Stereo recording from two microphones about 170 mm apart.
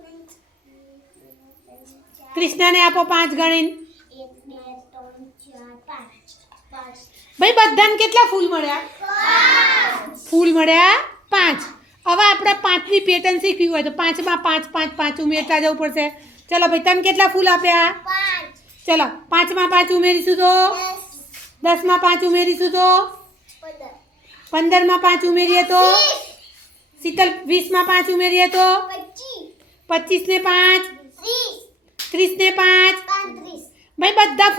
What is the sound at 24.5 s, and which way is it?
A woman's voice, 15° right (ahead or behind).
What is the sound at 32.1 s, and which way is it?
A woman's voice, 10° right (ahead or behind).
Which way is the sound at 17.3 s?
10° right (ahead or behind).